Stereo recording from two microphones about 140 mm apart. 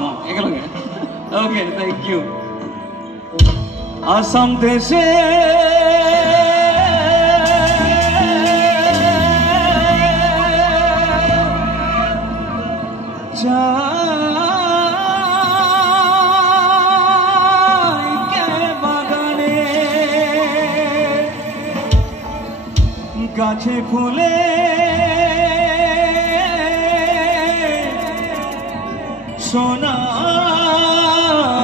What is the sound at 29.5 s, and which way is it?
Music, 60° right (ahead or behind).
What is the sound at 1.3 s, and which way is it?
A man's voice, 50° right (ahead or behind).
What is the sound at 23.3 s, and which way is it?
Music, 55° right (ahead or behind).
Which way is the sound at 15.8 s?
55° right (ahead or behind).